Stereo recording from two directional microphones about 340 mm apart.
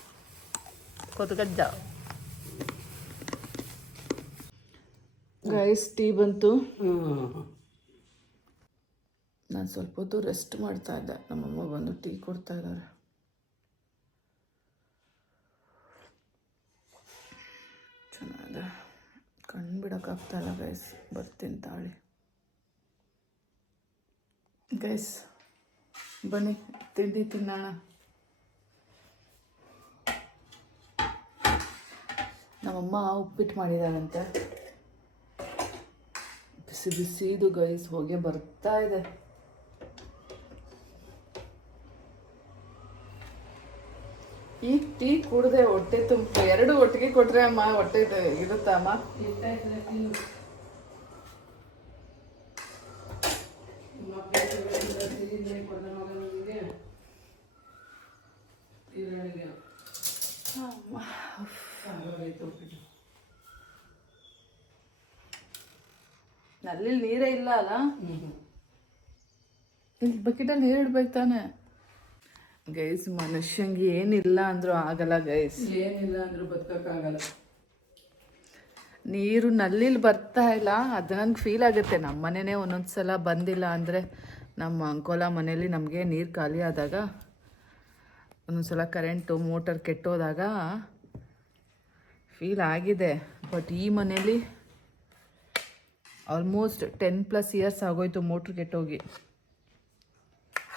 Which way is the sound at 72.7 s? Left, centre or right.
Centre.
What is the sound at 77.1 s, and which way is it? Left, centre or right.
Speech, centre.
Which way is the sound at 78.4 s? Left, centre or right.
Centre.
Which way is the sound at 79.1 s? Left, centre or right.
Centre.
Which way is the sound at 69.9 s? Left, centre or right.
Centre.